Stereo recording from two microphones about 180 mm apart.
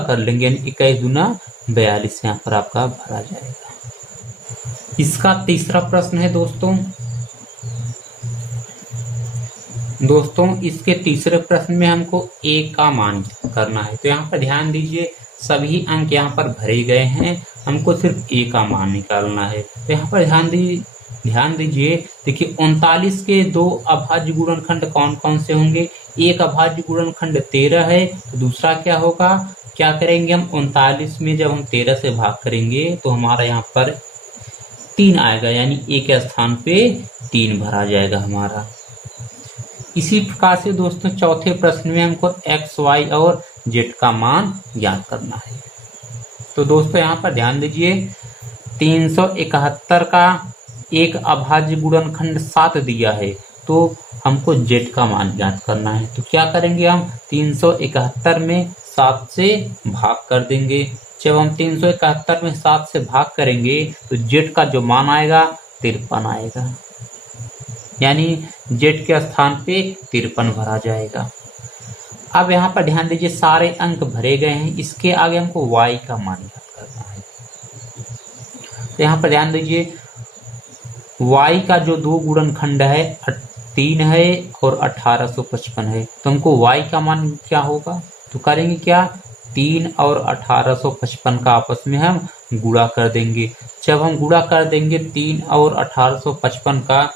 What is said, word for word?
कर लेंगे, यानी इक्कीस दूना बयालीस यहाँ पर आपका भरा जाएगा। इसका तीसरा प्रश्न है दोस्तों दोस्तों इसके तीसरे प्रश्न में हमको ए का मान करना है। तो यहाँ पर ध्यान दीजिए, सभी अंक यहाँ पर भरे गए हैं, हमको सिर्फ ए का मान निकालना है। तो यहाँ पर ध्यान दी ध्यान दीजिए, देखिए उनतालीस के दो अभाज्य गुणनखंड कौन कौन से होंगे। एक अभाज्य गुणनखंड तेरह है, तो दूसरा क्या होगा, क्या करेंगे हम उनतालीस में जब हम तेरह से भाग करेंगे तो हमारा यहाँ पर तीन आएगा, यानी ए के स्थान पे तीन भरा जाएगा हमारा। इसी प्रकार से दोस्तों चौथे प्रश्न में हमको एक्स वाई और जेड का मान ज्ञात करना है। तो दोस्तों यहाँ पर ध्यान दीजिए, तीन सौ इकहत्तर का एक अभाज्य गुणनखंड सात दिया है, तो हमको जेड का मान ज्ञात करना है। तो क्या करेंगे हम, तीन सौ इकहत्तर में सात से भाग कर देंगे। जब हम तीन सौ इकहत्तर में सात से भाग करेंगे तो जेड का जो मान आएगा तिरपन आएगा, यानी जेड के स्थान पे तिरपन भरा जाएगा। अब यहाँ पर ध्यान दीजिए, सारे अंक भरे गए हैं, इसके आगे हमको y का मान ज्ञात करना है। तो यहाँ पर ध्यान दीजिए, y का जो दो गुणनखंड है तीन है और अठारह सौ पचपन है, तो हमको y का मान क्या होगा, तो करेंगे क्या, तीन और अठारह सौ पचपन का आपस में हम गुणा कर देंगे। जब हम गुणा कर देंगे तीन और अठारह सौ पचपन का,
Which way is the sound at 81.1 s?
20° right (ahead or behind).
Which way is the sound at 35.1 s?
35° right (ahead or behind).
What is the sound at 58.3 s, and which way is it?
Speech, 15° right (ahead or behind).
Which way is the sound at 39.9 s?
20° right (ahead or behind).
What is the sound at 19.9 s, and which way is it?
Speech, 40° right (ahead or behind).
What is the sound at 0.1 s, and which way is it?
Speech, 20° right (ahead or behind).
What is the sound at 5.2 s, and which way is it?
Speech, 45° right (ahead or behind).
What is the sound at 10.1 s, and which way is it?
Speech, 45° right (ahead or behind).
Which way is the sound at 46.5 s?
25° right (ahead or behind).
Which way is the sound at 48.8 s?
5° right (ahead or behind).